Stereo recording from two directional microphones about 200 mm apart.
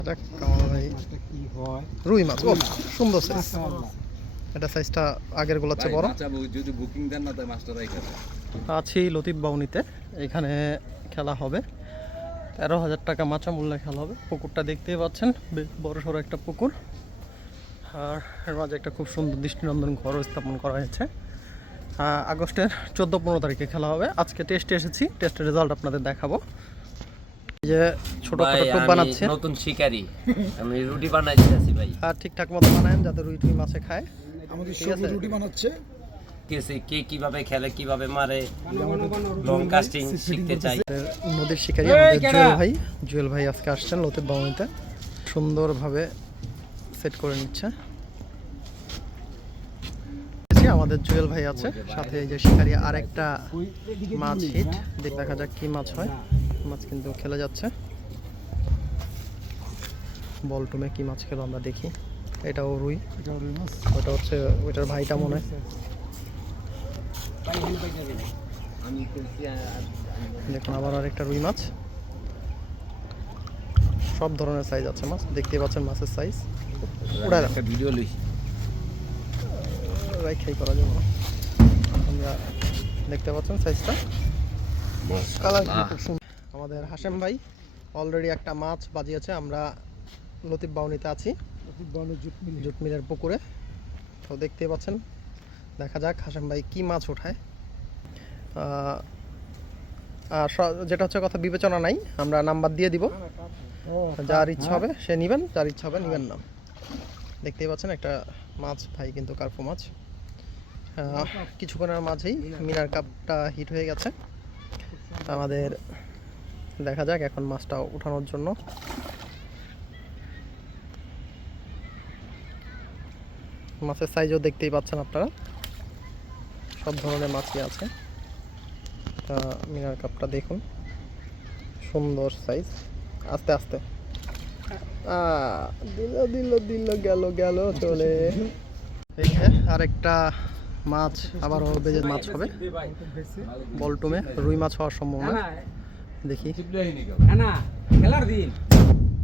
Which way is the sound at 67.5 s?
30° right (ahead or behind).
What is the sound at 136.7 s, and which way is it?
Speech, centre (ahead or behind).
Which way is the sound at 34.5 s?
65° right (ahead or behind).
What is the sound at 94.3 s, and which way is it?
Speech, 30° left (ahead or behind).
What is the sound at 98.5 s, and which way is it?
Speech, 5° right (ahead or behind).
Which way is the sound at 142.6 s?
20° right (ahead or behind).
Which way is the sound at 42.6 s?
5° right (ahead or behind).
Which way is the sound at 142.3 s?
5° right (ahead or behind).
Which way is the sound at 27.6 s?
5° right (ahead or behind).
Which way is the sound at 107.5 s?
Centre (ahead or behind).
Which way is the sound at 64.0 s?
Centre (ahead or behind).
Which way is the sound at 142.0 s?
25° right (ahead or behind).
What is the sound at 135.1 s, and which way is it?
Speech, centre (ahead or behind).